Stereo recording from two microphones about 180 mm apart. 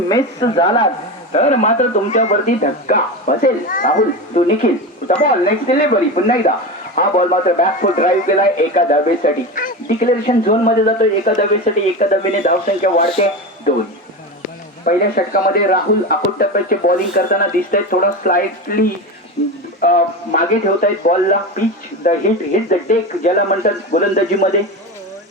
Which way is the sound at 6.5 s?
45° left (ahead or behind).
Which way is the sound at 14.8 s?
50° left (ahead or behind).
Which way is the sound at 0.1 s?
20° left (ahead or behind).